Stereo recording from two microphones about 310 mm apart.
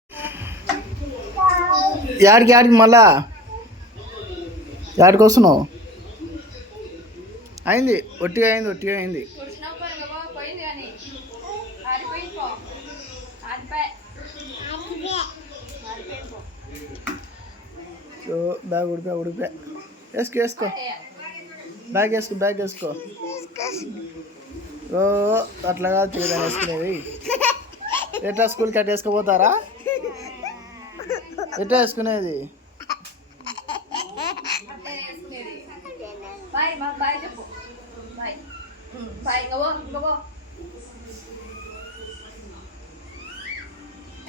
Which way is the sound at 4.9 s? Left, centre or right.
Centre.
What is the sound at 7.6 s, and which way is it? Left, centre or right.
Speech, centre.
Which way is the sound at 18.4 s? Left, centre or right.
Centre.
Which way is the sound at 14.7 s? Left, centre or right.
Centre.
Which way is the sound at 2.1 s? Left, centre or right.
Centre.